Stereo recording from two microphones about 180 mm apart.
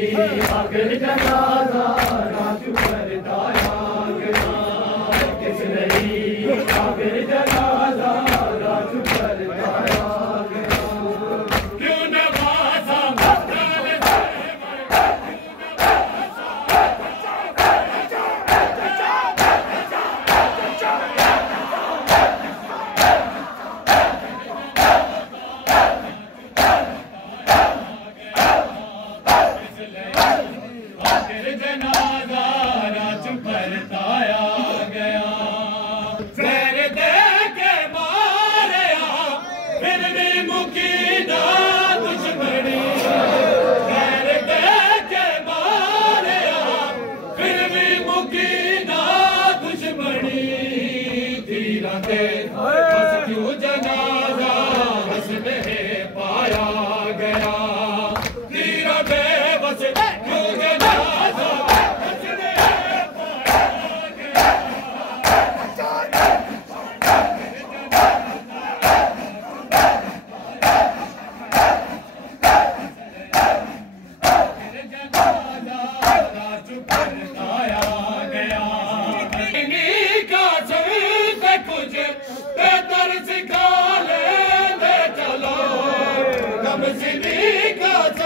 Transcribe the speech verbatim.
अगर जनाजा राजू करता आगना किस नहीं अगर जनाजा राजू करता आगना क्यों न बासा जनाजा राजू परताया गया फिर दे के मारया फिर भी मुकी ना दुश्मनी फिर दे के मारया फिर भी मुकी ना दुश्मनी तीरा दे बस क्यों जनाजा हंसने पाया गया तीरा दे बस क्यों जनाजा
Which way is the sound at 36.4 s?
50° left (ahead or behind).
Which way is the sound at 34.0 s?
40° left (ahead or behind).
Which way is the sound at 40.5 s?
45° left (ahead or behind).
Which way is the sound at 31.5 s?
40° left (ahead or behind).